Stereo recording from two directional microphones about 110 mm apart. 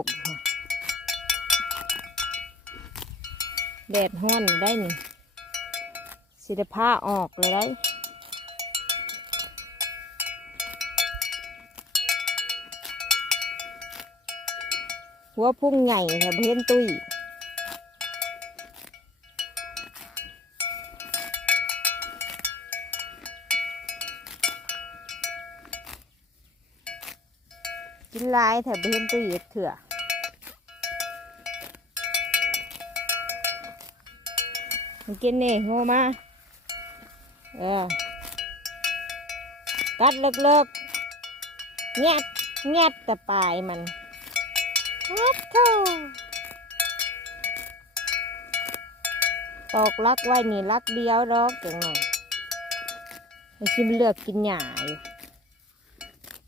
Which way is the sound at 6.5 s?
25° right (ahead or behind).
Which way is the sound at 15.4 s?
45° right (ahead or behind).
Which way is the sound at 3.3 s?
35° left (ahead or behind).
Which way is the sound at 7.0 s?
Centre (ahead or behind).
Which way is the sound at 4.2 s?
90° right.